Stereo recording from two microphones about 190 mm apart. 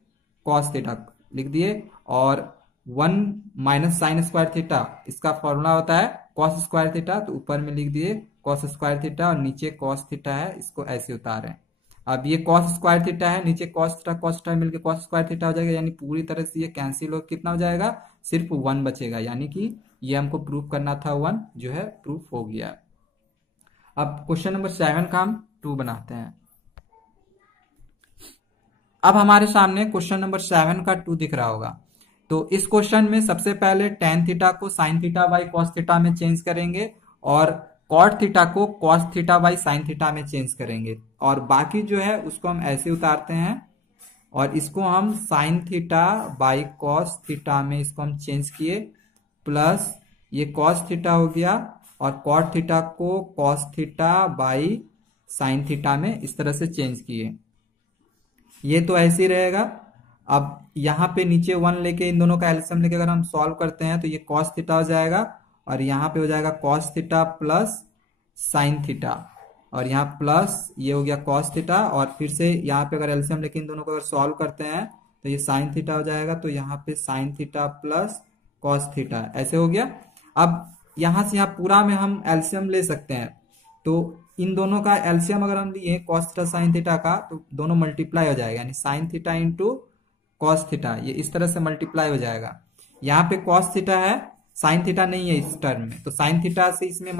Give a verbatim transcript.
Cos theta लिख दिए, और one minus sine square theta, इसका फॉर्मूला होता है कॉस स्क्वायर थीटा, तो ऊपर में लिख दिए कॉस स्क्वायर थीटा और नीचे कॉस थीटा है, इसको ऐसे उतारे। अब ये कॉस स्क्वायर थीटा है, नीचे कॉस थीटा कॉस थीटा मिलकर कॉस स्क्वायर थीटा हो जाएगा, यानी पूरी तरह से ये कैंसिल हो कितना हो जाएगा, सिर्फ वन बचेगा, यानी कि ये हमको प्रूफ करना था वन, जो है प्रूफ हो गया। अब क्वेश्चन नंबर सेवन का हम टू बनाते हैं। अब हमारे सामने क्वेश्चन नंबर सेवन का टू दिख रहा होगा। तो इस क्वेश्चन में सबसे पहले टेन थीटा को sine theta by cos theta में चेंज करेंगे और कॉट थीटा को cos theta by sine theta में चेंज करेंगे, और बाकी जो है उसको हम ऐसे उतारते हैं और इसको हम sine theta by cos theta में इसको हम चेंज किए, प्लस ये कॉस थीटा हो गया और कॉट थीटा को cos theta by sine theta में इस तरह से चेंज किए। ये तो ऐसे ही रहेगा। अब यहाँ पे नीचे वन लेके इन दोनों का एलसीएम लेके अगर हम सॉल्व करते हैं तो ये कॉस थीटा हो जाएगा और यहाँ पे हो जाएगा cos theta plus sine theta, और यहाँ प्लस ये हो गया कॉस थीटा, और फिर से यहाँ पे अगर एलसीएम लेके इन दोनों को अगर सॉल्व करते हैं तो ये साइन थीटा हो जाएगा, तो यहाँ पे sine theta plus cos theta ऐसे हो गया। अब यहाँ से यहाँ पूरा में हम एलसीएम ले सकते हैं, तो इन दोनों का एलसीएम अगर हम लिए कॉस थीटा साइन थीटा का तो दोनों मल्टीप्लाई हो जाएगा, यानी sine theta into cos theta, ये इस तरह से मल्टीप्लाई हो जाएगा। यहाँ पे कॉस थीटा है, साइन थीटा नहीं है इस टर्म में, तो साइन थीटा से इसमें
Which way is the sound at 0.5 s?
35° right (ahead or behind).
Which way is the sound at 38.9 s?
30° right (ahead or behind).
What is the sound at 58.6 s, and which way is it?
Speech, 35° right (ahead or behind).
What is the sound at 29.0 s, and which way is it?
Speech, 25° right (ahead or behind).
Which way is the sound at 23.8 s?
35° right (ahead or behind).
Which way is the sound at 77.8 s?
40° right (ahead or behind).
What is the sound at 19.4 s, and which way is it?
Speech, 30° right (ahead or behind).